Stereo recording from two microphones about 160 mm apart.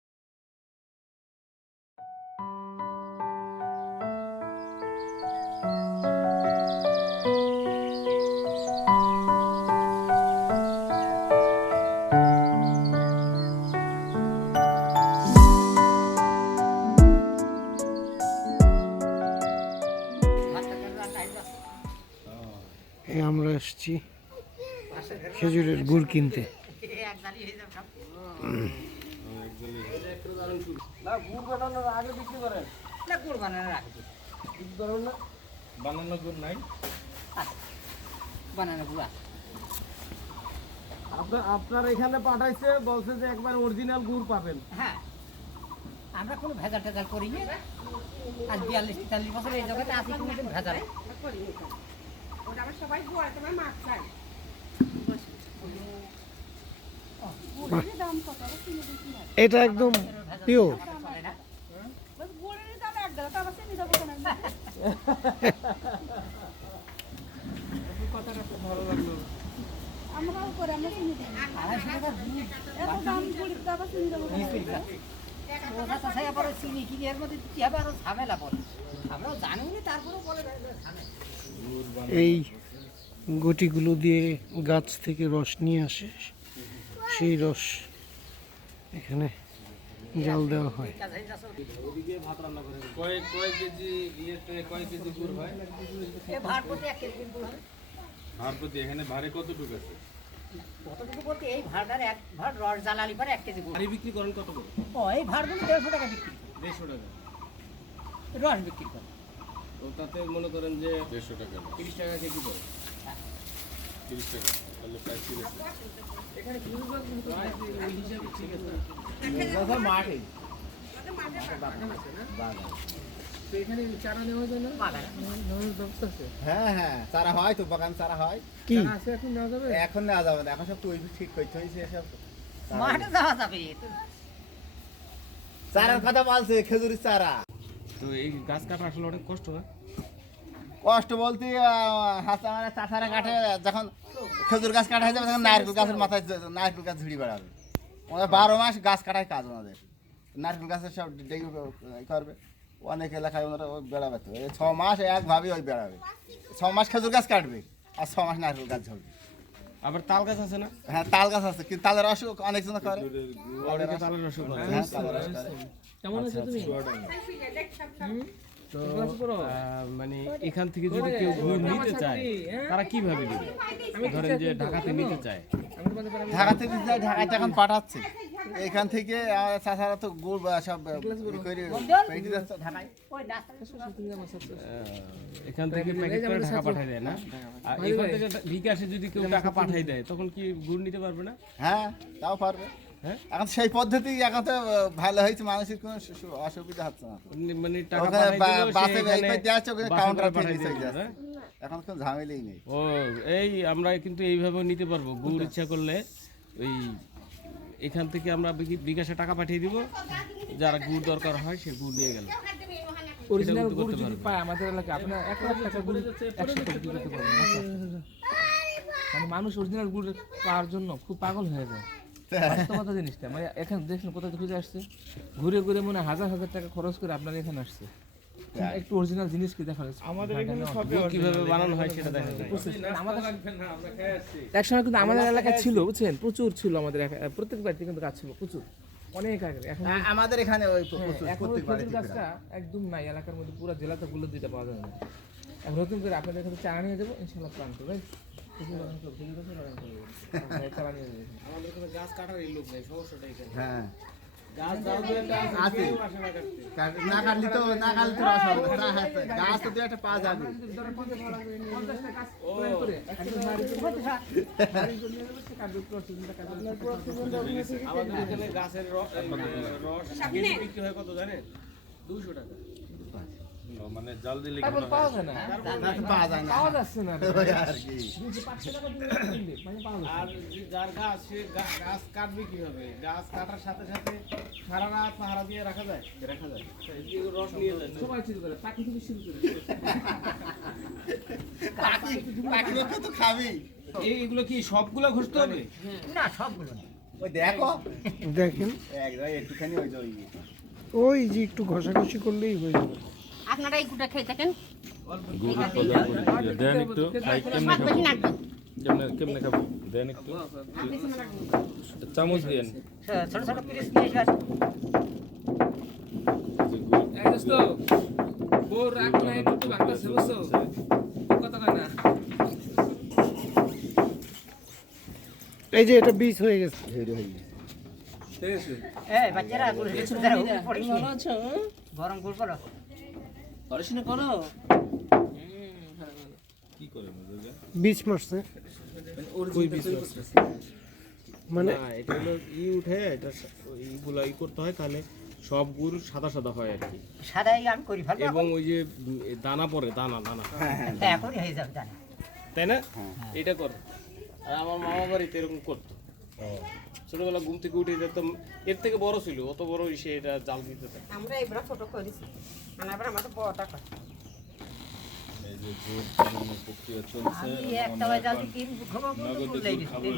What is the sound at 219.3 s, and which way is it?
Speech, 40° right (ahead or behind).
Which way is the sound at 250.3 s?
90° left.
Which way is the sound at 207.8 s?
70° left (ahead or behind).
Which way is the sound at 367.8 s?
Centre (ahead or behind).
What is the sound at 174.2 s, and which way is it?
Speech, 65° left (ahead or behind).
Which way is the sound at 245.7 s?
60° left (ahead or behind).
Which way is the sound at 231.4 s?
85° left.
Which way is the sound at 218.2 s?
70° right (ahead or behind).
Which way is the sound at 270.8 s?
85° left.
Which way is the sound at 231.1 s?
90° left.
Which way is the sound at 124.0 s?
90° left.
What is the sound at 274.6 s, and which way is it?
Speech, 55° left (ahead or behind).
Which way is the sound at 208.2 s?
65° left (ahead or behind).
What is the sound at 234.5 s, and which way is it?
Speech, 55° right (ahead or behind).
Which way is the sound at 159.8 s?
60° left (ahead or behind).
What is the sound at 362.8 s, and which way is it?
Speech, 20° right (ahead or behind).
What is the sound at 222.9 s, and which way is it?
Speech, 20° right (ahead or behind).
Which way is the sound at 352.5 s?
50° left (ahead or behind).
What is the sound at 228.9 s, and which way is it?
Speech, 40° right (ahead or behind).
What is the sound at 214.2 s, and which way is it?
A man's voice, 35° right (ahead or behind).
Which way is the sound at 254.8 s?
80° left.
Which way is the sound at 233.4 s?
90° left.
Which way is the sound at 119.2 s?
65° left (ahead or behind).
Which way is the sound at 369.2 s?
40° left (ahead or behind).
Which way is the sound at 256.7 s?
90° left.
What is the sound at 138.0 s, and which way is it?
Speech, 70° left (ahead or behind).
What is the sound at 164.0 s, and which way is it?
Speech, 60° left (ahead or behind).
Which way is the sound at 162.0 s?
Centre (ahead or behind).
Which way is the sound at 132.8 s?
Centre (ahead or behind).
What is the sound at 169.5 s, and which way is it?
Speech, 75° left (ahead or behind).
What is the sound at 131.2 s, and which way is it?
Fowl, 60° left (ahead or behind).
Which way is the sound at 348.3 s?
70° left (ahead or behind).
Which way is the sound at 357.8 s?
45° left (ahead or behind).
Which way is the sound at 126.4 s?
65° left (ahead or behind).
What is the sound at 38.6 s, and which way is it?
Speech, 30° left (ahead or behind).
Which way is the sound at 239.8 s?
90° left.